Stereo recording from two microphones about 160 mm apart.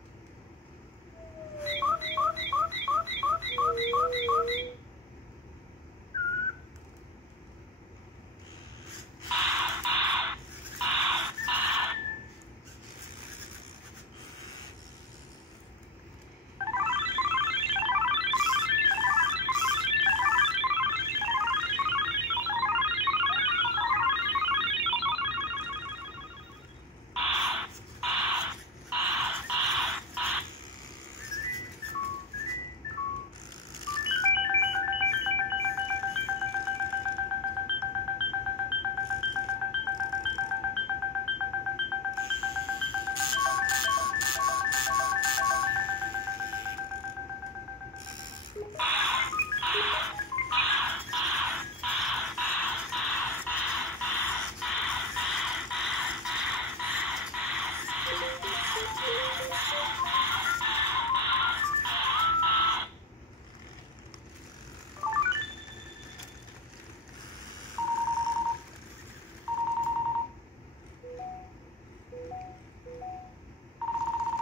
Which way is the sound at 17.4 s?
25° right (ahead or behind).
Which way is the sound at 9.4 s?
15° right (ahead or behind).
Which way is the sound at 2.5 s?
10° right (ahead or behind).